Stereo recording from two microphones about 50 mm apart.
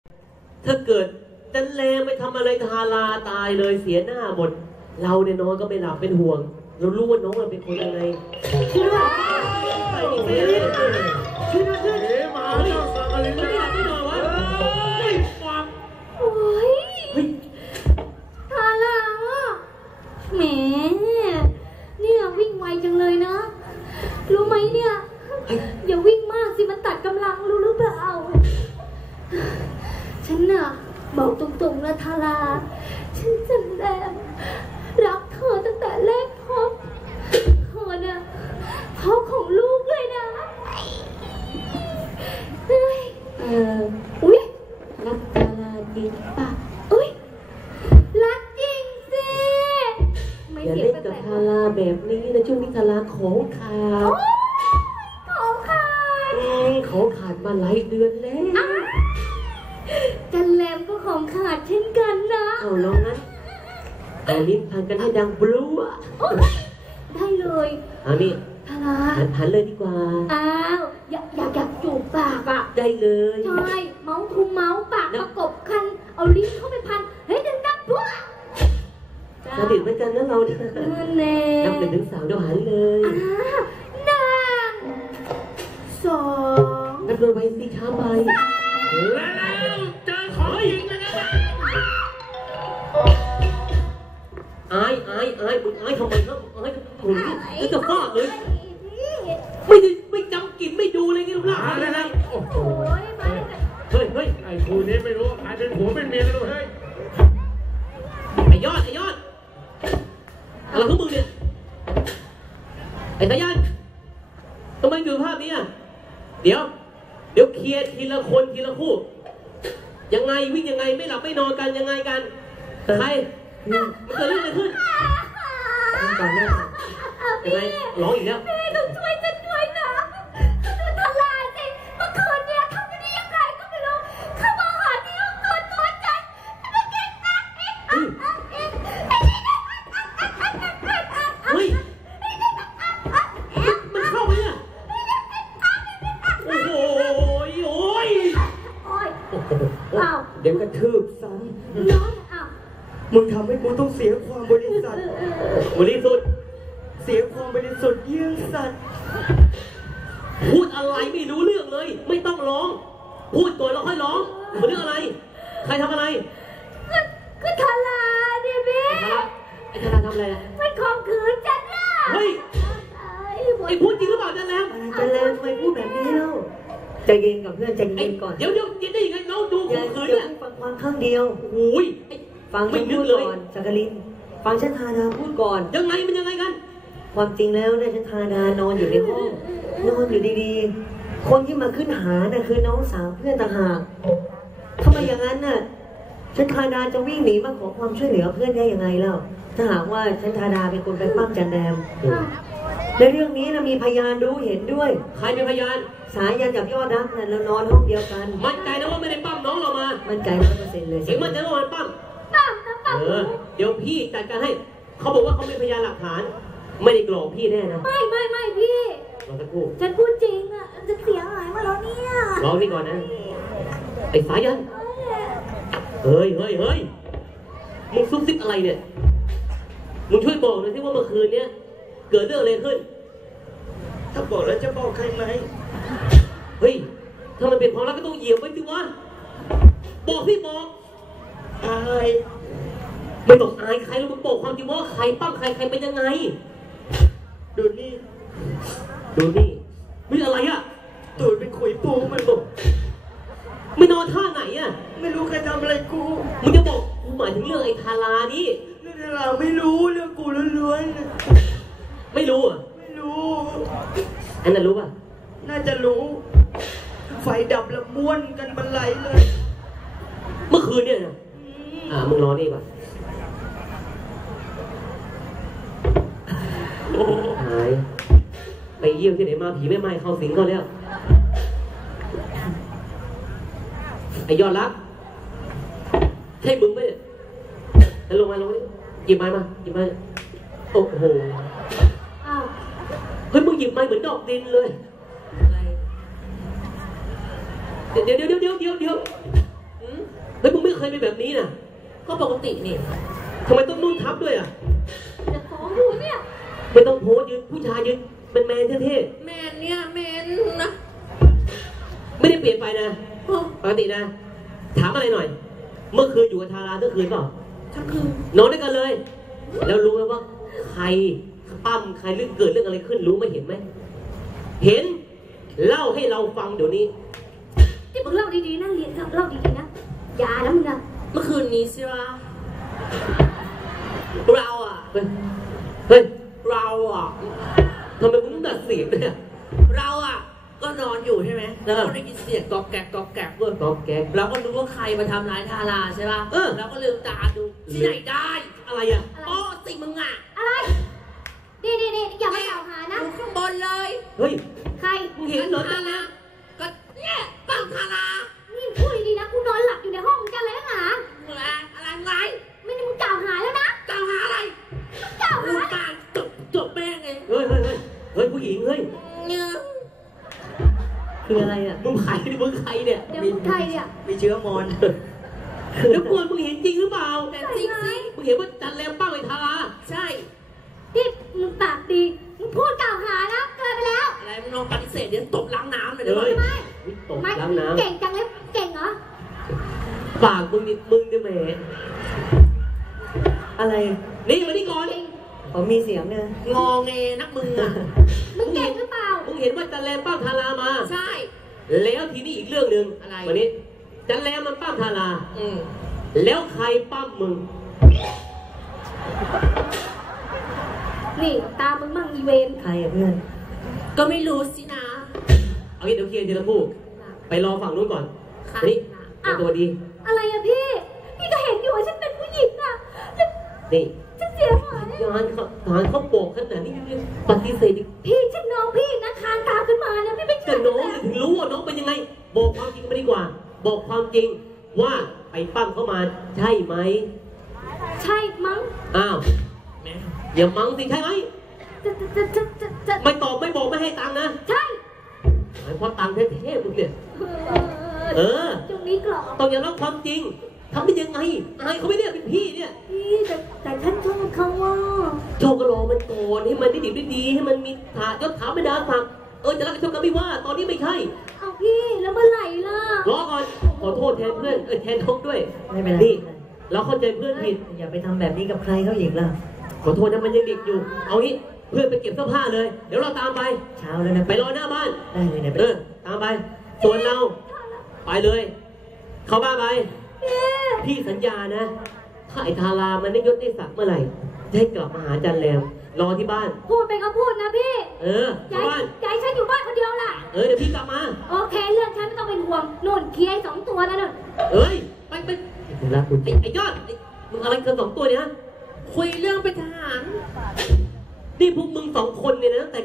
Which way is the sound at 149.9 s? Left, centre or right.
Left.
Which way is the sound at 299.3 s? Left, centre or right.
Left.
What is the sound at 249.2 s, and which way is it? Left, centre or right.
Speech, left.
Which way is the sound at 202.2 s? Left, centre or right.
Right.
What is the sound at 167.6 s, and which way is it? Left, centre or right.
Child singing, centre.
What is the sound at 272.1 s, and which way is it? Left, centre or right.
A woman's voice, centre.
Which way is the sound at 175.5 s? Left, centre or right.
Centre.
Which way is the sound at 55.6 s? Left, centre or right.
Centre.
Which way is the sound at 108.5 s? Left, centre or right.
Left.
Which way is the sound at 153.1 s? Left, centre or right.
Left.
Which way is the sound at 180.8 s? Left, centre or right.
Left.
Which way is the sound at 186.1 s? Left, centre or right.
Left.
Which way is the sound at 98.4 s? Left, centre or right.
Left.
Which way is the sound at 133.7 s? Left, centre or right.
Left.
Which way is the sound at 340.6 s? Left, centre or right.
Left.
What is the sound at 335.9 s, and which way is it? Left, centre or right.
A woman's voice, left.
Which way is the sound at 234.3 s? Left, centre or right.
Left.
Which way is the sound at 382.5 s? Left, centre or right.
Left.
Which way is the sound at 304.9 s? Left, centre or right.
Left.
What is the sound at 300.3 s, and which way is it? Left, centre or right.
A woman's voice, left.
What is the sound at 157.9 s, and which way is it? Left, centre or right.
A woman's voice, centre.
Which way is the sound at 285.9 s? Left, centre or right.
Left.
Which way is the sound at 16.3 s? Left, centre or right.
Centre.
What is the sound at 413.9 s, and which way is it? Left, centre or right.
A woman's voice, left.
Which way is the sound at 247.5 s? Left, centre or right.
Left.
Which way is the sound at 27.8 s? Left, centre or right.
Centre.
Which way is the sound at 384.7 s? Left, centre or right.
Left.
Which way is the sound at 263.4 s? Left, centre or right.
Centre.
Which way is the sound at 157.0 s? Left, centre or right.
Centre.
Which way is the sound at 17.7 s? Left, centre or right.
Centre.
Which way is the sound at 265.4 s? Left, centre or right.
Left.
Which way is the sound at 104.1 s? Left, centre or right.
Left.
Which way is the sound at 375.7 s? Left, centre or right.
Centre.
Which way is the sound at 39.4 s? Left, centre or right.
Left.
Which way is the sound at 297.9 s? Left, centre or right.
Left.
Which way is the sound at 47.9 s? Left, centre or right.
Centre.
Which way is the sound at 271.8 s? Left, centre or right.
Left.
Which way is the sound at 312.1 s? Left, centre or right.
Left.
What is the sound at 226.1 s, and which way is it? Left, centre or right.
A woman's voice, left.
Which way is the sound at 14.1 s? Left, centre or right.
Centre.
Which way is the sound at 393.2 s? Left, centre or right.
Left.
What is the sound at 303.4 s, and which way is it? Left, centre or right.
A woman's voice, left.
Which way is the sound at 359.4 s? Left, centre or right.
Centre.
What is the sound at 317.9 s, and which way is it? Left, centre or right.
A woman's voice, left.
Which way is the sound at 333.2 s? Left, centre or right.
Left.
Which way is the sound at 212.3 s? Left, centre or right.
Left.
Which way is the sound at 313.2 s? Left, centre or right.
Centre.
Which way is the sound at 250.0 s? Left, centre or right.
Centre.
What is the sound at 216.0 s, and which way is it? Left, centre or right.
A woman's voice, centre.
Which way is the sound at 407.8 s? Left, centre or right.
Centre.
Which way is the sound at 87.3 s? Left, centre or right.
Left.